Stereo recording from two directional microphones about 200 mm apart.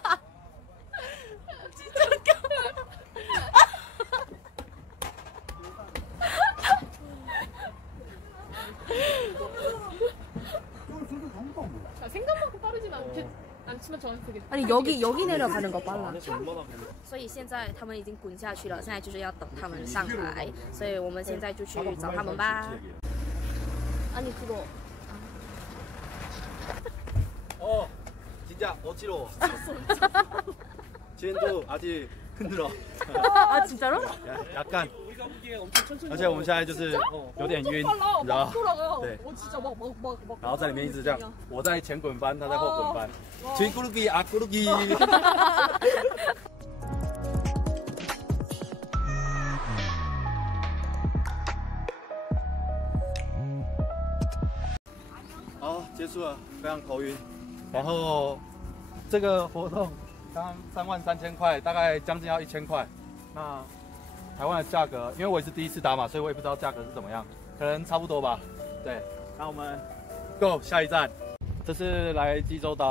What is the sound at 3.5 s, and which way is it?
Chuckle, 35° left (ahead or behind).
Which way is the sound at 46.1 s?
5° right (ahead or behind).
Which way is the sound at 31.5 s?
10° left (ahead or behind).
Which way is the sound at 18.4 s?
Centre (ahead or behind).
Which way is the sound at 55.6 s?
5° left (ahead or behind).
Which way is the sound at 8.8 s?
35° left (ahead or behind).